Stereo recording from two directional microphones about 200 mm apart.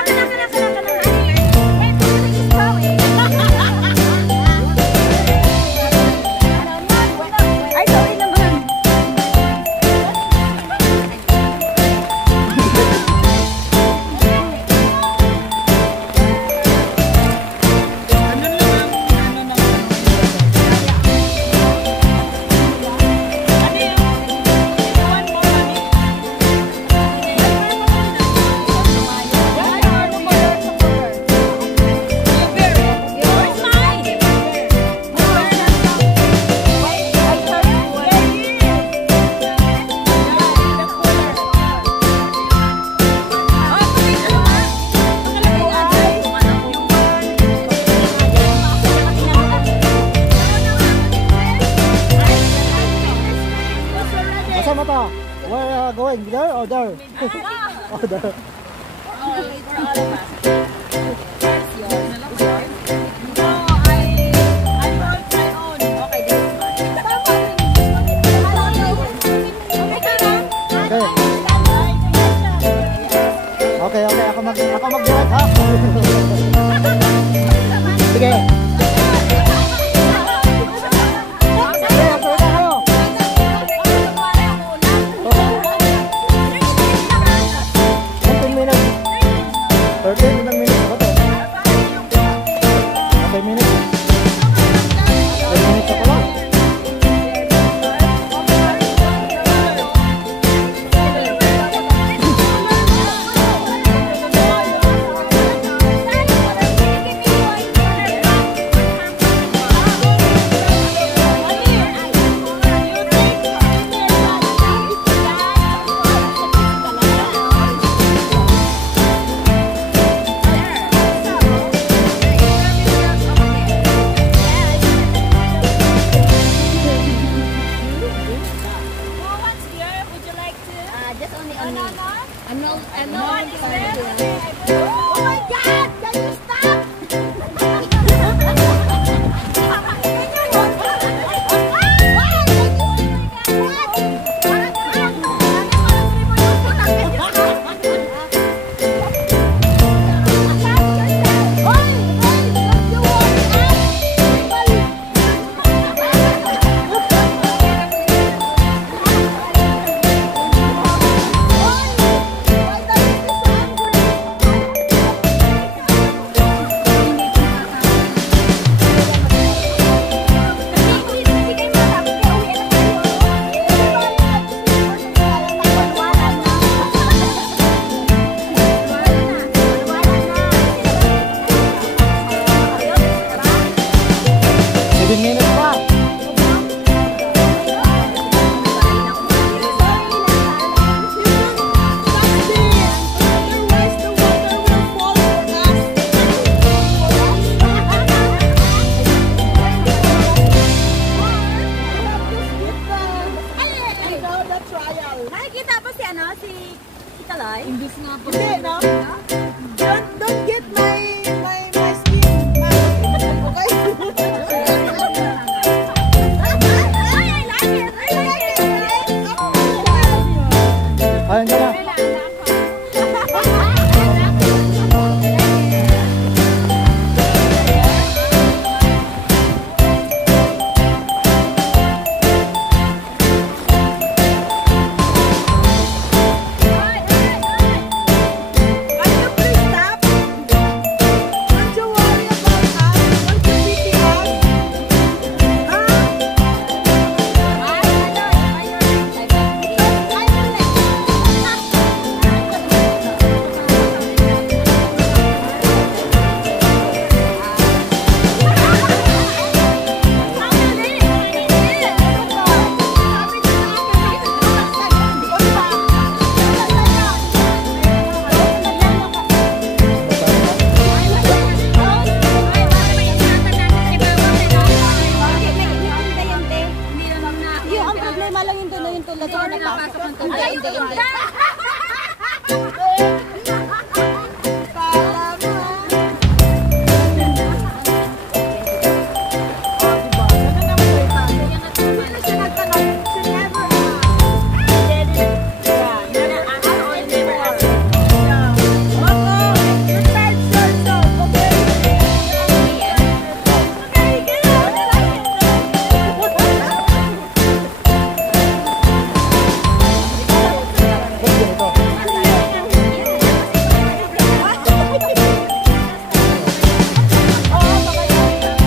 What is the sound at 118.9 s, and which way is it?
Music, centre (ahead or behind).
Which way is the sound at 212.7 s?
Centre (ahead or behind).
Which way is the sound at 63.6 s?
Centre (ahead or behind).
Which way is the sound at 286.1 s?
Centre (ahead or behind).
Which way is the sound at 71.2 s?
Centre (ahead or behind).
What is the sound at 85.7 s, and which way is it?
Music, centre (ahead or behind).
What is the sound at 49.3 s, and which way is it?
Music, centre (ahead or behind).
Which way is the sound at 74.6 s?
Centre (ahead or behind).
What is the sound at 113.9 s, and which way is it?
Music, centre (ahead or behind).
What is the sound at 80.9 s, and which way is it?
Music, centre (ahead or behind).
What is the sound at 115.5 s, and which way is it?
Jingle, centre (ahead or behind).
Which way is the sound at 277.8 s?
20° right (ahead or behind).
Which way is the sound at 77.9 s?
Centre (ahead or behind).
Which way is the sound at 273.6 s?
Centre (ahead or behind).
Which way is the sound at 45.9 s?
Centre (ahead or behind).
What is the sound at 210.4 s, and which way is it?
Music, 15° right (ahead or behind).